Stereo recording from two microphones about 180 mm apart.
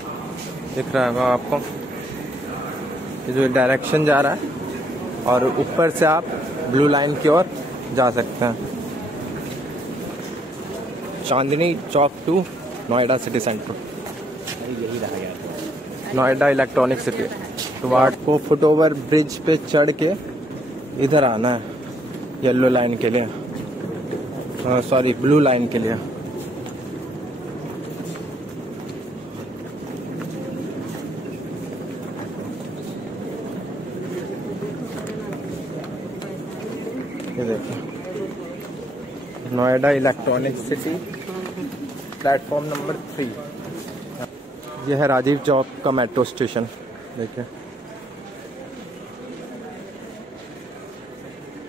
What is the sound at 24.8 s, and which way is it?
A man's voice, 30° right (ahead or behind).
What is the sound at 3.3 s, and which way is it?
A man's voice, 10° right (ahead or behind).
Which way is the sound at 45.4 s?
30° right (ahead or behind).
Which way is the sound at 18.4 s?
25° right (ahead or behind).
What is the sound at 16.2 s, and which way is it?
Speech, 10° right (ahead or behind).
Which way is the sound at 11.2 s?
30° right (ahead or behind).